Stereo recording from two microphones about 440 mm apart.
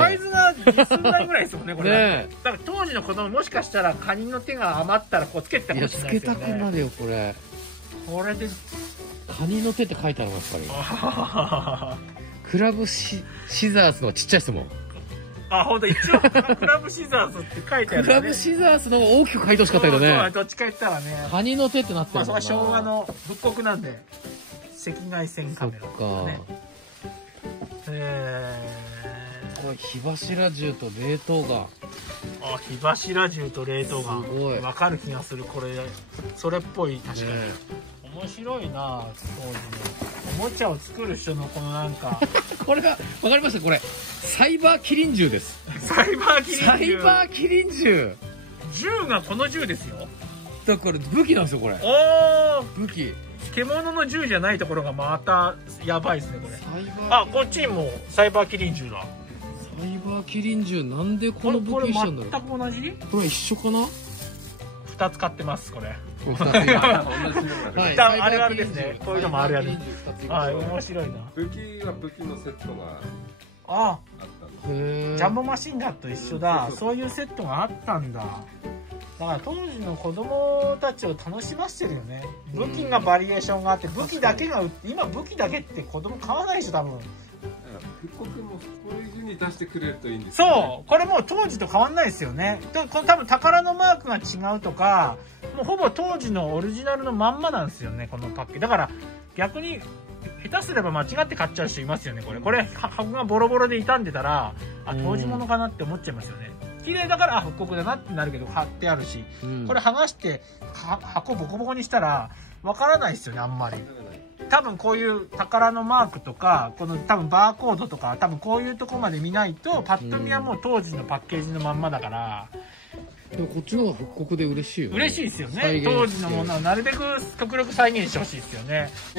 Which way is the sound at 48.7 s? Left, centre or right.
Centre.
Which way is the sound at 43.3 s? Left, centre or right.
Centre.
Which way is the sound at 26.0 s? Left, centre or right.
Centre.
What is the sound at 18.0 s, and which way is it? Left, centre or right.
Speech, centre.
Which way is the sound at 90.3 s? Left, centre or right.
Centre.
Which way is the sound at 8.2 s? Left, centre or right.
Centre.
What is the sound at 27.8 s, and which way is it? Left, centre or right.
Speech, centre.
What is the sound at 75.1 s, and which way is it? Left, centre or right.
Speech, centre.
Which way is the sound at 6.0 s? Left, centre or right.
Centre.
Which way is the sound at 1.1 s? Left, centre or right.
Centre.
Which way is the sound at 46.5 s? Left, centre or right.
Centre.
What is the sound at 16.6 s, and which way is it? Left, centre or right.
Speech, centre.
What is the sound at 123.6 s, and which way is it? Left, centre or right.
Speech, centre.